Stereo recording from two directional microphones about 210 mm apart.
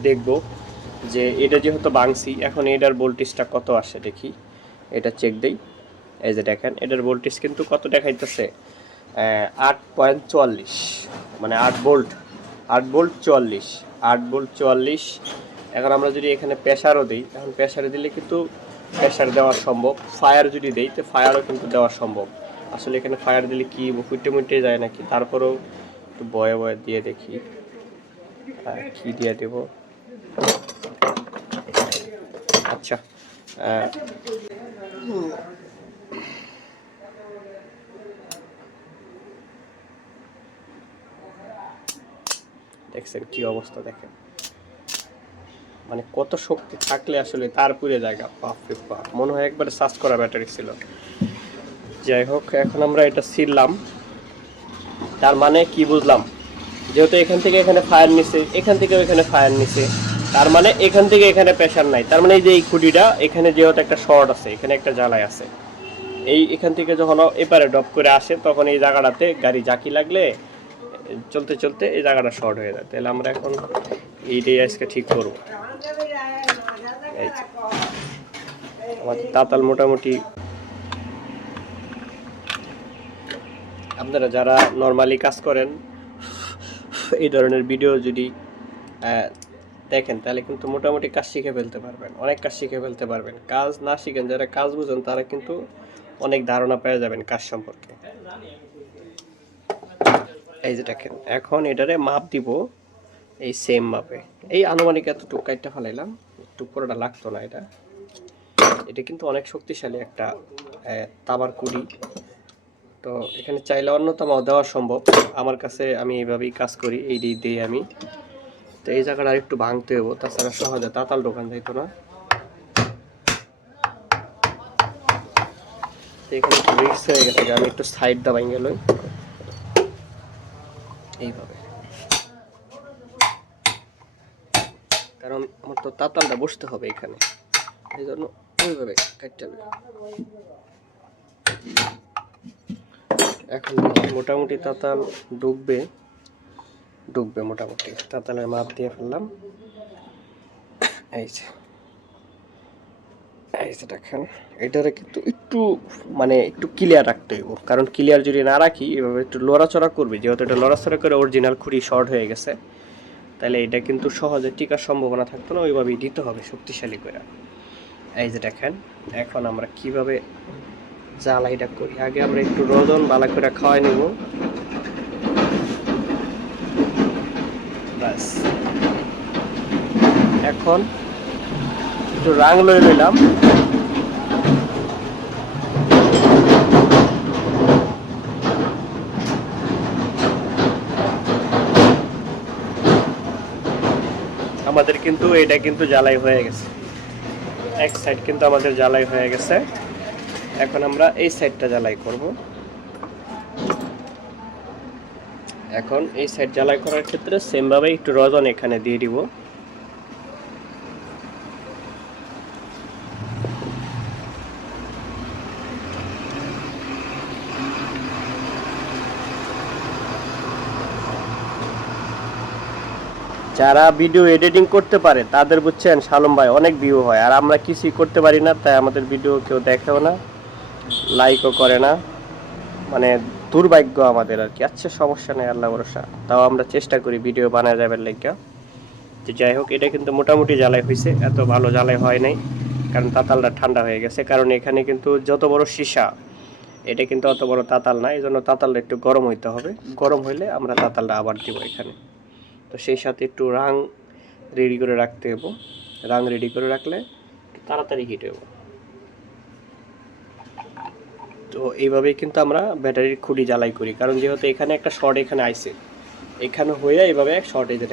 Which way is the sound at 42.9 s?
25° right (ahead or behind).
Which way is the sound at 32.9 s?
30° right (ahead or behind).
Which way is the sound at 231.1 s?
20° right (ahead or behind).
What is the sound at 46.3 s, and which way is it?
Speech, 25° right (ahead or behind).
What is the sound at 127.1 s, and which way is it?
Speech, 20° right (ahead or behind).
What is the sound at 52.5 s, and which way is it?
Speech, 20° right (ahead or behind).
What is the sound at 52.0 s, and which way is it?
Speech, 35° right (ahead or behind).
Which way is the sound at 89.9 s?
25° right (ahead or behind).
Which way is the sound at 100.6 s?
40° right (ahead or behind).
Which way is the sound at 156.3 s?
20° right (ahead or behind).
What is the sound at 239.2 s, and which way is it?
Speech, 35° right (ahead or behind).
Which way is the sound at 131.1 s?
25° right (ahead or behind).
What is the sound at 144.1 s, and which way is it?
Speech, 40° right (ahead or behind).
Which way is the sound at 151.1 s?
15° right (ahead or behind).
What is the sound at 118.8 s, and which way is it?
Speech, 40° right (ahead or behind).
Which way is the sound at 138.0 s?
25° right (ahead or behind).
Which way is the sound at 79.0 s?
25° right (ahead or behind).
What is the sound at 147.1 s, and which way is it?
Speech, 30° right (ahead or behind).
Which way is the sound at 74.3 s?
40° right (ahead or behind).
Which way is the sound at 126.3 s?
35° right (ahead or behind).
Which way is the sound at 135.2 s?
40° right (ahead or behind).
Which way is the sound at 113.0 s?
30° right (ahead or behind).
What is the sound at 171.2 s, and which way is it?
Speech, 55° right (ahead or behind).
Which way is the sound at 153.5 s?
25° right (ahead or behind).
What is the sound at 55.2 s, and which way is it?
Speech, 30° right (ahead or behind).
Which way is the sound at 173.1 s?
55° right (ahead or behind).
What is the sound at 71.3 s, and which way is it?
Speech, 40° right (ahead or behind).